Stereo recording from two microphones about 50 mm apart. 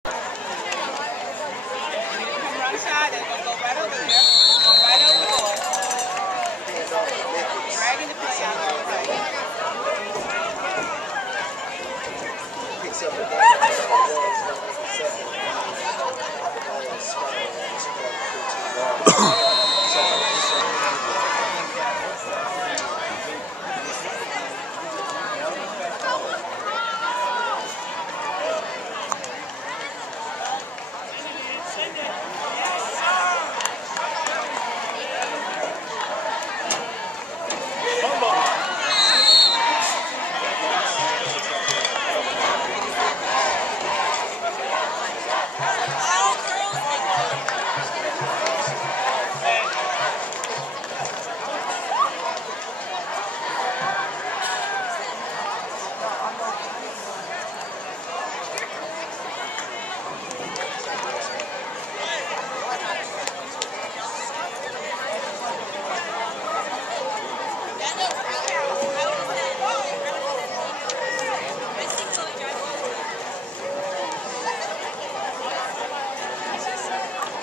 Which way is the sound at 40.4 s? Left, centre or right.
Left.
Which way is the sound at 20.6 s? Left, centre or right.
Left.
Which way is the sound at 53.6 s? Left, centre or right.
Left.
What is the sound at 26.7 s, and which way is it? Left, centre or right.
Run, left.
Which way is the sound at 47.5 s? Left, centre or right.
Left.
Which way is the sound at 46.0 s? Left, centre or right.
Centre.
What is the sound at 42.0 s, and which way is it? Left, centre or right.
Run, centre.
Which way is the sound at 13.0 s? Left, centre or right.
Left.